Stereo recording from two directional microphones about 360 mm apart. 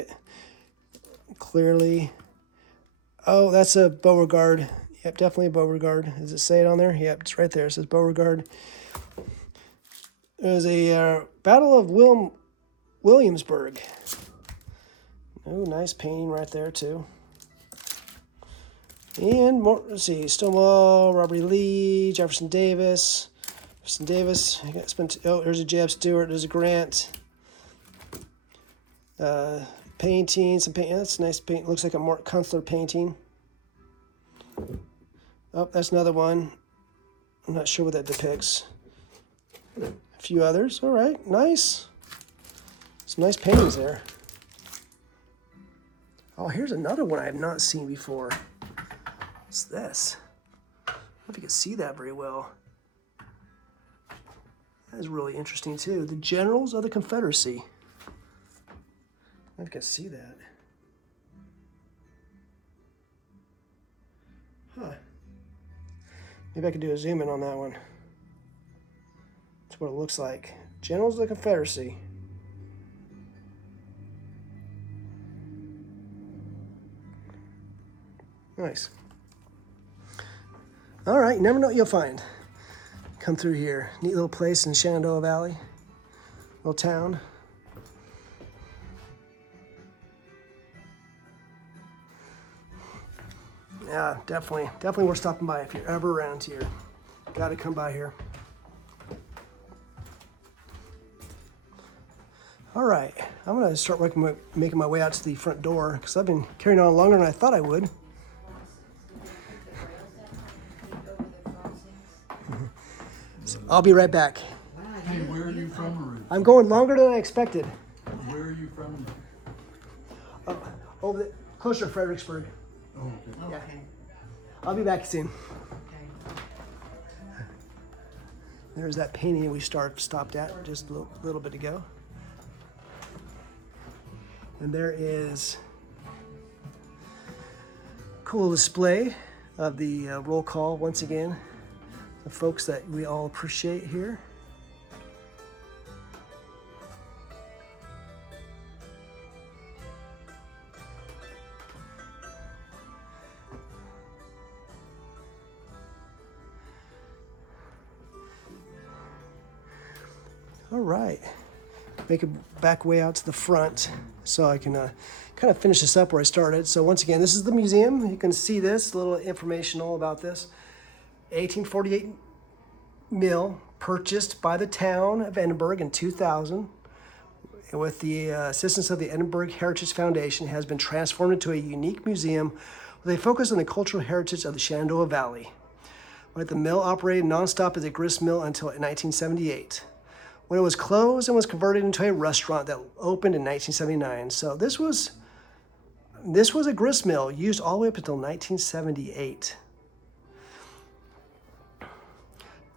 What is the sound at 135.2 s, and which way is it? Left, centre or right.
Speech, right.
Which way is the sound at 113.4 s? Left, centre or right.
Centre.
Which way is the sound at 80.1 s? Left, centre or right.
Centre.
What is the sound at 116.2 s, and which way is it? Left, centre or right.
A man's voice, centre.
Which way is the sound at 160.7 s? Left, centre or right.
Centre.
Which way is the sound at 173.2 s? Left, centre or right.
Centre.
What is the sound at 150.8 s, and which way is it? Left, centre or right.
Music, centre.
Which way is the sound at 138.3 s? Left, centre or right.
Centre.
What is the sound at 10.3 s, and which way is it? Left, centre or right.
Speech, centre.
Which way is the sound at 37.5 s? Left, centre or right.
Centre.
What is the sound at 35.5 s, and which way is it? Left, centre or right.
Speech, centre.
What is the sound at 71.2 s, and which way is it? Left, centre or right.
Speech, centre.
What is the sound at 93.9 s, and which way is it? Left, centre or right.
Speech, centre.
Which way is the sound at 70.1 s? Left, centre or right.
Right.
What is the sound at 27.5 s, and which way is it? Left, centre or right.
Music, centre.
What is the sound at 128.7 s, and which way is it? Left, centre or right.
Speech, centre.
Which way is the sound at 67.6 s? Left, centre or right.
Centre.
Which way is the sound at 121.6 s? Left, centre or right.
Centre.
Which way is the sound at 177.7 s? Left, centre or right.
Centre.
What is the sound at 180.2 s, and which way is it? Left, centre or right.
Speech, centre.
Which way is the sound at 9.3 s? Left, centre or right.
Centre.